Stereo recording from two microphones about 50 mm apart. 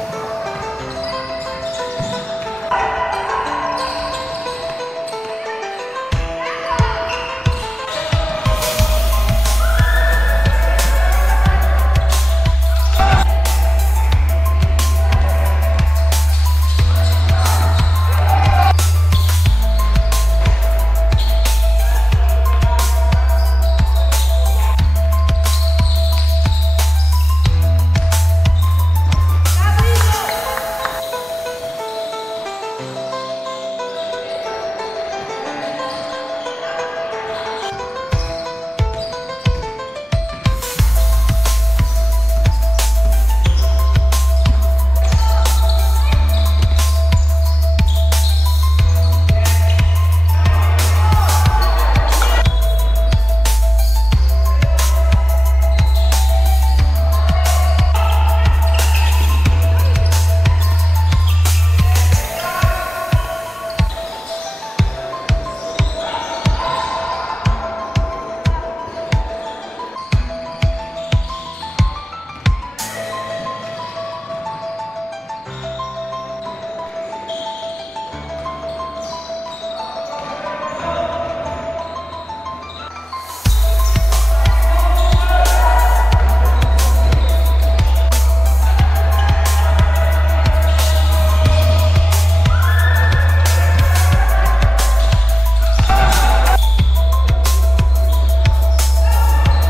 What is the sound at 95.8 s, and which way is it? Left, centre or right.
Music, centre.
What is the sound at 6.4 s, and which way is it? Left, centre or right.
Music, centre.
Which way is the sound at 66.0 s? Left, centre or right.
Left.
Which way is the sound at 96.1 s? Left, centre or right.
Centre.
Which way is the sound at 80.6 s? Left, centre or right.
Centre.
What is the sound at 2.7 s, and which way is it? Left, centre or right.
Music, centre.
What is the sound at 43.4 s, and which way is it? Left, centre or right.
Music, centre.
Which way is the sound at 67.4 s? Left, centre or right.
Centre.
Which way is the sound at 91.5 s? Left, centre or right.
Centre.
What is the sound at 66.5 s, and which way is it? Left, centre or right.
Music, centre.